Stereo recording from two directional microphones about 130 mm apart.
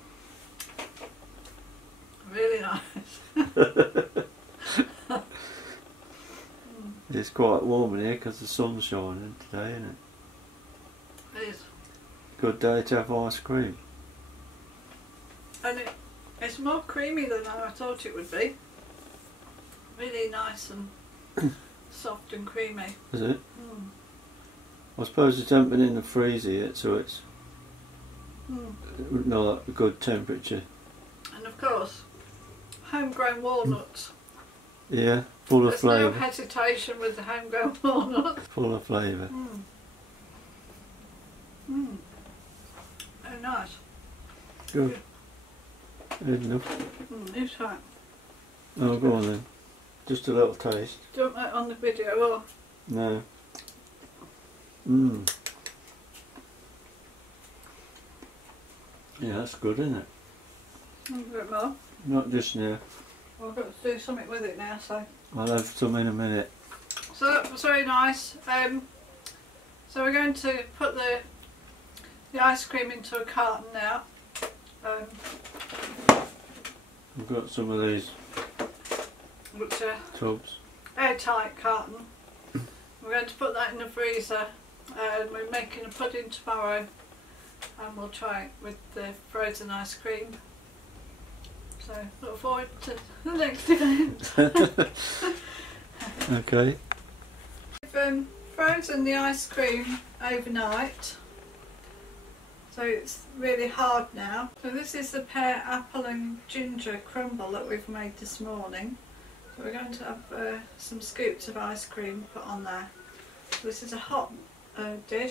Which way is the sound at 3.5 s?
30° right (ahead or behind).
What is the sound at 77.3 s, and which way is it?
Speech, 30° right (ahead or behind).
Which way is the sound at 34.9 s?
30° right (ahead or behind).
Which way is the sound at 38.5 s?
30° right (ahead or behind).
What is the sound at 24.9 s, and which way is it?
Speech, 30° right (ahead or behind).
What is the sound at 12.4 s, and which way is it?
Speech, 30° right (ahead or behind).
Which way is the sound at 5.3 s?
30° right (ahead or behind).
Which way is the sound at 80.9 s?
5° left (ahead or behind).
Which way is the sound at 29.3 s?
30° right (ahead or behind).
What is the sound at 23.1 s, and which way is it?
Speech, 25° right (ahead or behind).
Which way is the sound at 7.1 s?
30° right (ahead or behind).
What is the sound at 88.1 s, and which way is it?
Speech, centre (ahead or behind).